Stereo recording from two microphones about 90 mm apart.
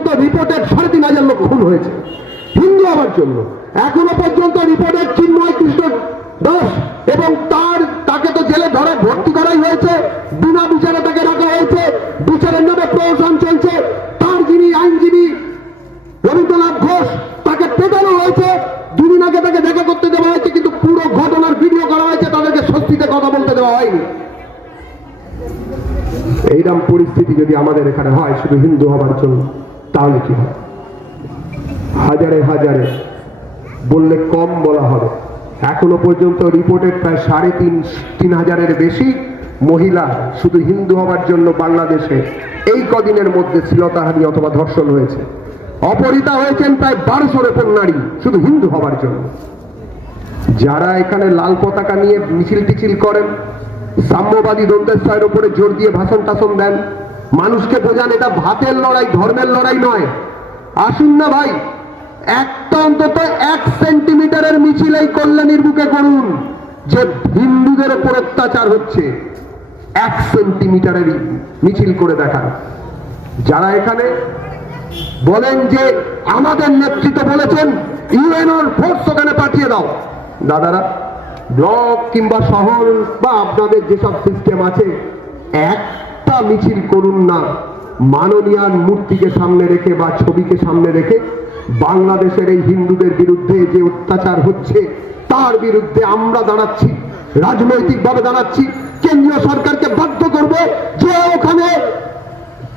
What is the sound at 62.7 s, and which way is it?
A man's voice, 20° right (ahead or behind).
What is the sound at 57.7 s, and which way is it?
A man's voice, 25° right (ahead or behind).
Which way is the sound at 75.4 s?
80° right.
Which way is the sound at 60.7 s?
25° right (ahead or behind).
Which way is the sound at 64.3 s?
15° right (ahead or behind).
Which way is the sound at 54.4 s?
30° right (ahead or behind).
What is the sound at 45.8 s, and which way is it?
A man's voice, 25° right (ahead or behind).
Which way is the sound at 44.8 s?
55° right (ahead or behind).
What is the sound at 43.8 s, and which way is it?
A man's voice, 35° right (ahead or behind).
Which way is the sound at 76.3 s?
10° right (ahead or behind).